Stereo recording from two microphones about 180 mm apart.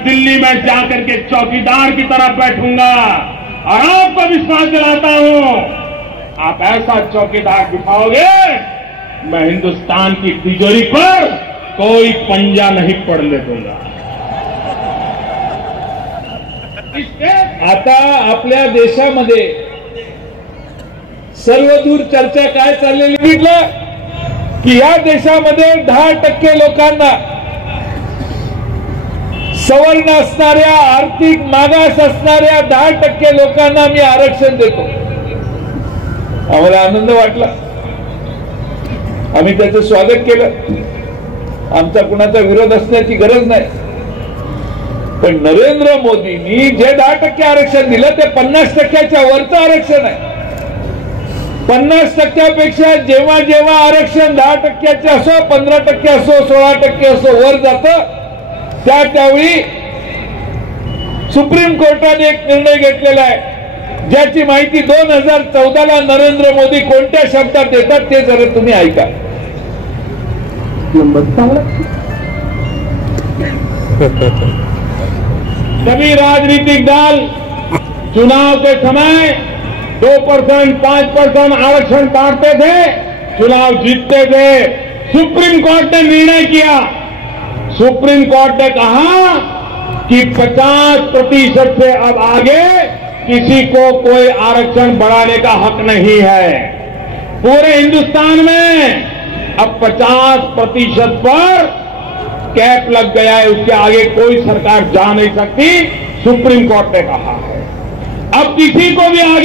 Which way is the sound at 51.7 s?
40° right (ahead or behind).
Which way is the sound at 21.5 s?
55° left (ahead or behind).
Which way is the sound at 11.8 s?
45° left (ahead or behind).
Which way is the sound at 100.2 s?
40° right (ahead or behind).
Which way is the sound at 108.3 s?
40° right (ahead or behind).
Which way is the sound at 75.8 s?
40° right (ahead or behind).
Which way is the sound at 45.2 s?
40° right (ahead or behind).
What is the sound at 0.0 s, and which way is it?
A man's voice, 40° right (ahead or behind).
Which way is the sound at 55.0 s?
40° right (ahead or behind).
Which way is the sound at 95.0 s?
40° right (ahead or behind).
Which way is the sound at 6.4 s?
35° right (ahead or behind).